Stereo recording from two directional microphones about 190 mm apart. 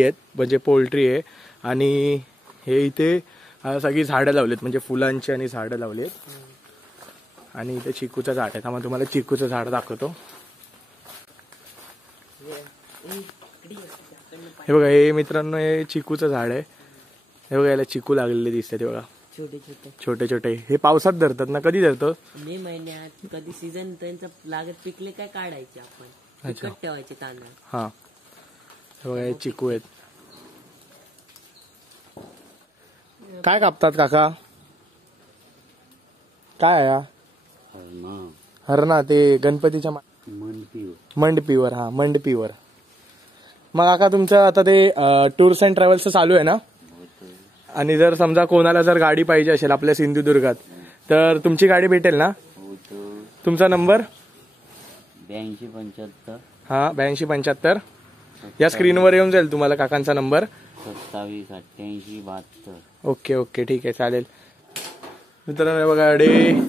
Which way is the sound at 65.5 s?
5° left (ahead or behind).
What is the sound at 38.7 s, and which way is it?
A man's voice, 20° right (ahead or behind).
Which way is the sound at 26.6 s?
65° right (ahead or behind).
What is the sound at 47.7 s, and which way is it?
A man's voice, 15° right (ahead or behind).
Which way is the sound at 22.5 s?
75° right (ahead or behind).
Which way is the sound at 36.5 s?
30° right (ahead or behind).